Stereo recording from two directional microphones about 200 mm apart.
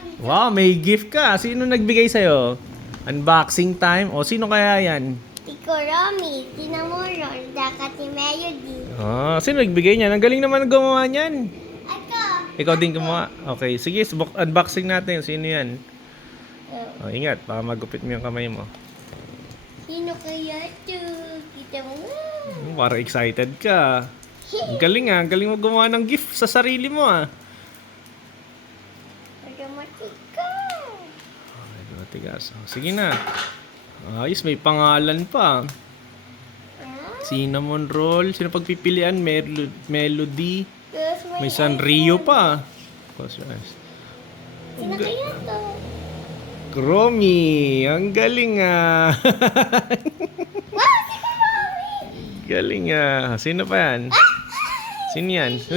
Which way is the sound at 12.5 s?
Centre (ahead or behind).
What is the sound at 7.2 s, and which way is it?
Speech, 10° right (ahead or behind).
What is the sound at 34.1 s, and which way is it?
Speech, 45° left (ahead or behind).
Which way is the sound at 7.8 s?
45° right (ahead or behind).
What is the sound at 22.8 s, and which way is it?
Speech, 45° left (ahead or behind).